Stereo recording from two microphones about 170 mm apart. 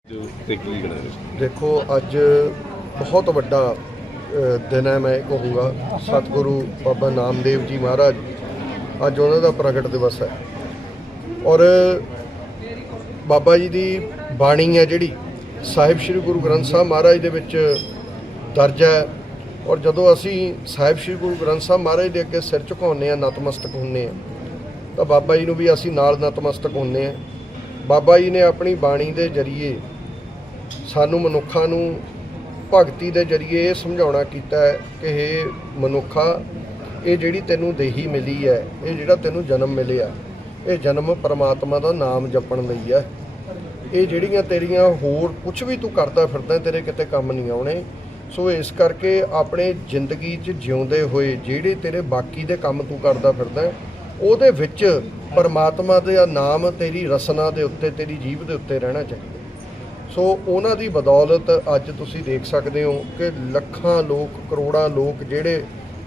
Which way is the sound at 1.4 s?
Centre (ahead or behind).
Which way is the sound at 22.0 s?
5° left (ahead or behind).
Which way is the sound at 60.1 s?
10° left (ahead or behind).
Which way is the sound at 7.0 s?
5° left (ahead or behind).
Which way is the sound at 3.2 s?
5° left (ahead or behind).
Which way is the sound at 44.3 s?
10° left (ahead or behind).